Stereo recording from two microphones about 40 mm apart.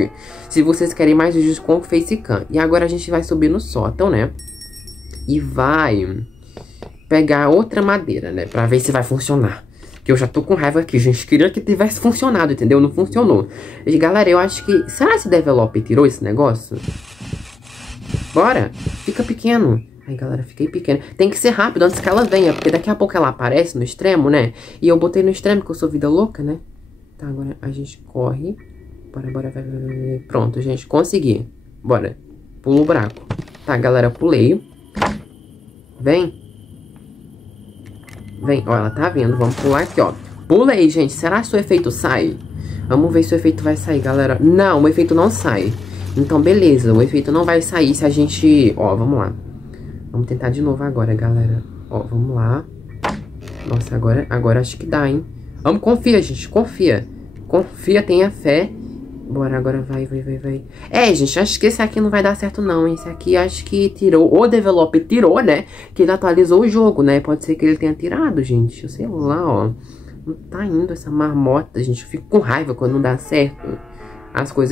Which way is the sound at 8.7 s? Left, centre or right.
Centre.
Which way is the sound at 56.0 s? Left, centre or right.
Right.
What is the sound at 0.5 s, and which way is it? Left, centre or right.
Speech, centre.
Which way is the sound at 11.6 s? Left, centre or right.
Right.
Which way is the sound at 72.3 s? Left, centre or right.
Centre.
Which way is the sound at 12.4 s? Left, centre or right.
Right.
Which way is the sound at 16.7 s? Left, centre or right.
Centre.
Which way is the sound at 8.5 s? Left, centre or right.
Centre.